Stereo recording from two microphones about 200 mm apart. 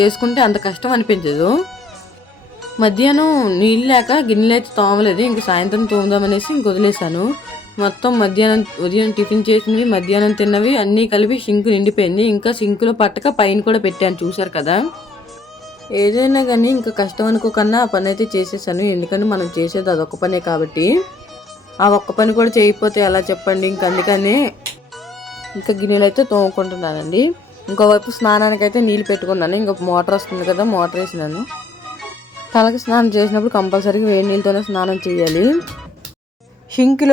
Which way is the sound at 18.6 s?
15° left (ahead or behind).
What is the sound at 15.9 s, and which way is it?
A woman's voice, 20° left (ahead or behind).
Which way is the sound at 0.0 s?
20° left (ahead or behind).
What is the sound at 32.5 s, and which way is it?
Speech, 15° left (ahead or behind).